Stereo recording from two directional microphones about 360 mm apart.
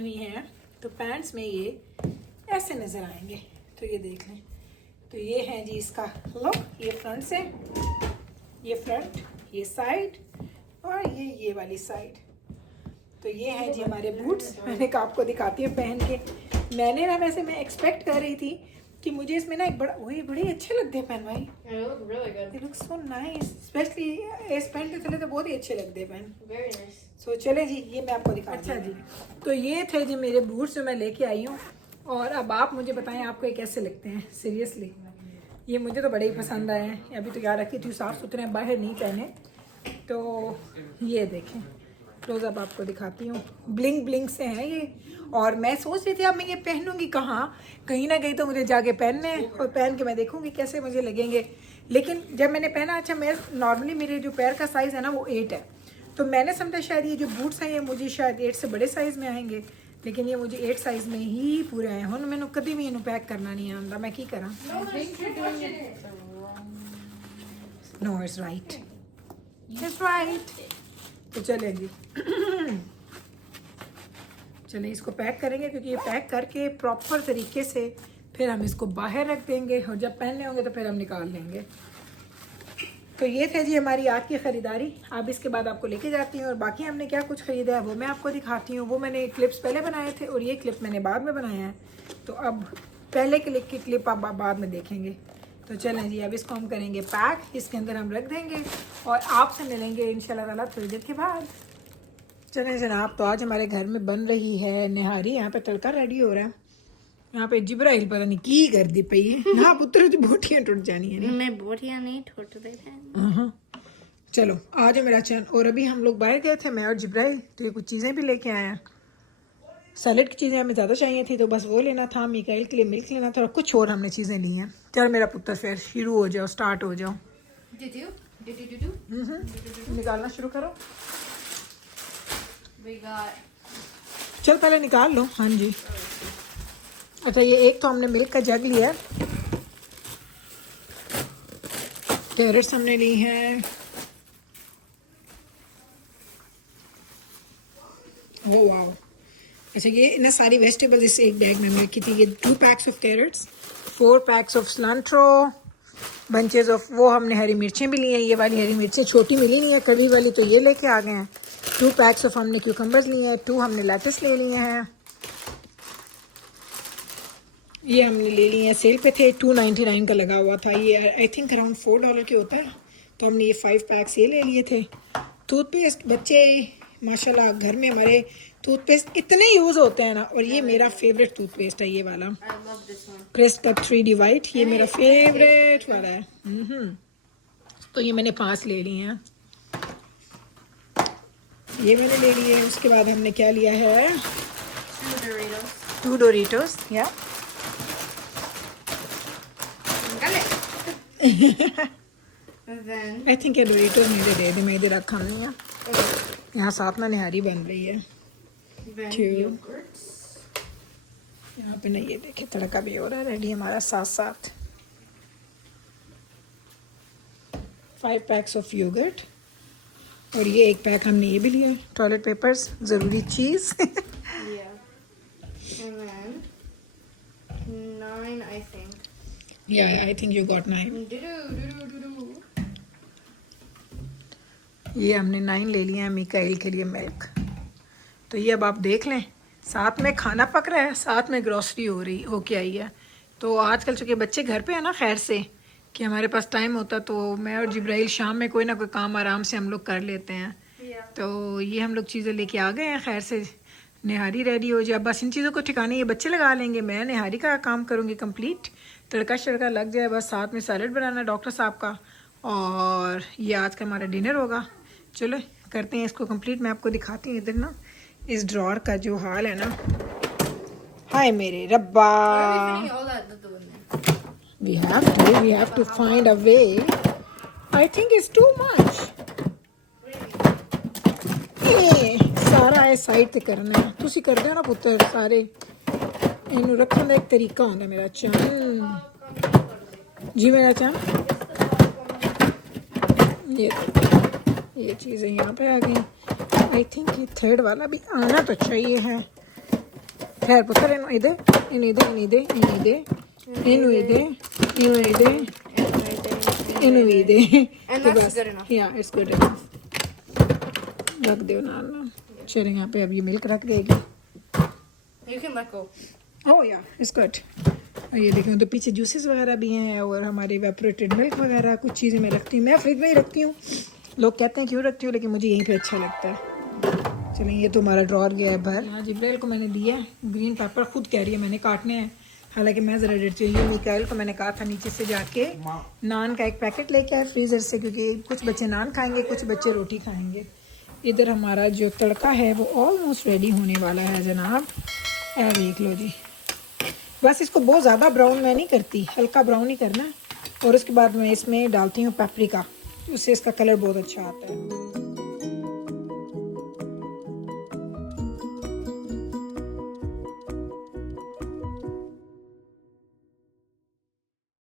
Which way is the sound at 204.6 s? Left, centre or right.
Centre.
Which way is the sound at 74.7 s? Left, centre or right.
Centre.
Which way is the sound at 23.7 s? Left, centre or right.
Centre.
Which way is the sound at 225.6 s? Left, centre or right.
Centre.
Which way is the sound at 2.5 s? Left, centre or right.
Centre.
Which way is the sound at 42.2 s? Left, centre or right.
Centre.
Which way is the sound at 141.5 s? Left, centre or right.
Centre.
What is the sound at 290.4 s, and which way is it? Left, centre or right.
Speech, centre.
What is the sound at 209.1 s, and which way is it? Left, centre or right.
A woman's voice, left.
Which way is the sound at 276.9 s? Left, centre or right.
Centre.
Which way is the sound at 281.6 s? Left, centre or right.
Centre.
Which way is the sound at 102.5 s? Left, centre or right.
Centre.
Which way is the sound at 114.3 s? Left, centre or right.
Left.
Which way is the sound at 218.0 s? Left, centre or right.
Centre.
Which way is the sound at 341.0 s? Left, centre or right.
Centre.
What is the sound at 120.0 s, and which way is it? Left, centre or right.
A woman's voice, centre.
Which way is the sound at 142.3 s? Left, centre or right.
Centre.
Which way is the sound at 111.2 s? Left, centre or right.
Right.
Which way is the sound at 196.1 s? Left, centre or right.
Centre.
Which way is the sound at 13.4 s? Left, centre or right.
Centre.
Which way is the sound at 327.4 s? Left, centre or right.
Left.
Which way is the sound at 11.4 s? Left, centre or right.
Centre.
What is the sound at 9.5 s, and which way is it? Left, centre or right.
A woman's voice, centre.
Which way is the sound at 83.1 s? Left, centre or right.
Centre.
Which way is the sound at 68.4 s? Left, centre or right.
Centre.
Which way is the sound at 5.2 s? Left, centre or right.
Centre.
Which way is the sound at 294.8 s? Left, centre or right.
Centre.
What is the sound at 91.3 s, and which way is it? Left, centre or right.
A woman's voice, centre.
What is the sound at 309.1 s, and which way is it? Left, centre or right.
Speech, centre.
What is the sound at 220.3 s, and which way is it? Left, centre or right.
Speech, centre.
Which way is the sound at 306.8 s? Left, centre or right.
Centre.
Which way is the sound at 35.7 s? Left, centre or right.
Centre.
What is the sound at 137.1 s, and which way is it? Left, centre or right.
Speech, centre.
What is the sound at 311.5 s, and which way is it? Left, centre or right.
Speech, centre.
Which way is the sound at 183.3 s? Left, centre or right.
Centre.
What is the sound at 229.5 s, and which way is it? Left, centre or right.
Speech, centre.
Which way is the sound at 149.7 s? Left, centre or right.
Left.